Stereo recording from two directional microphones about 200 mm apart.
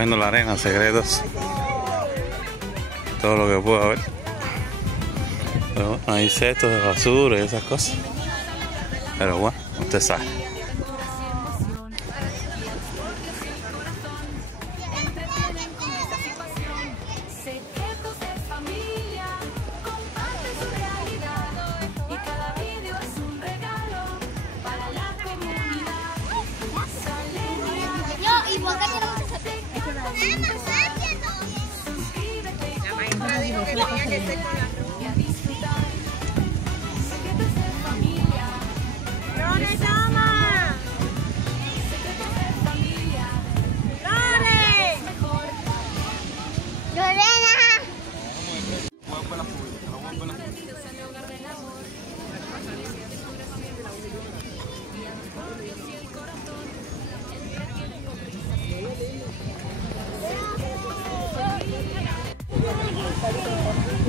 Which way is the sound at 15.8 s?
30° right (ahead or behind).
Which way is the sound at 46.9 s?
15° left (ahead or behind).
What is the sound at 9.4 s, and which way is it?
Music, 15° left (ahead or behind).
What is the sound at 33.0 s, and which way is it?
Music, 55° left (ahead or behind).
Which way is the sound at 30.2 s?
45° left (ahead or behind).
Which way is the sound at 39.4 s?
15° left (ahead or behind).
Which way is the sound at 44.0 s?
10° left (ahead or behind).